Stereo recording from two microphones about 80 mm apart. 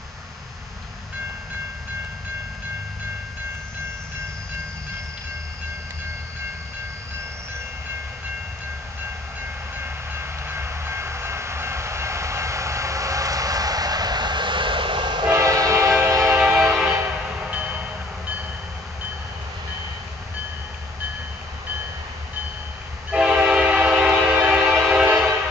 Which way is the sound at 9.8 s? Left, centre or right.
Right.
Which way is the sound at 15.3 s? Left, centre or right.
Right.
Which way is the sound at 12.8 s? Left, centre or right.
Right.